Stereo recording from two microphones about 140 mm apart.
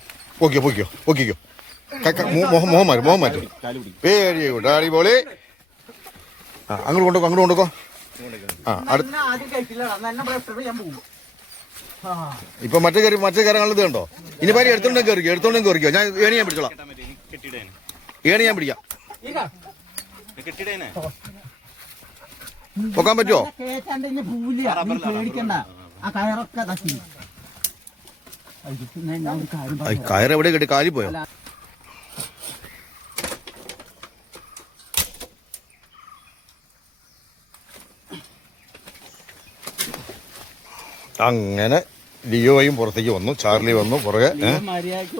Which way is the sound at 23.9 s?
35° right (ahead or behind).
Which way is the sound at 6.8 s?
35° right (ahead or behind).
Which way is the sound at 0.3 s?
Centre (ahead or behind).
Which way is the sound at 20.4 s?
65° right (ahead or behind).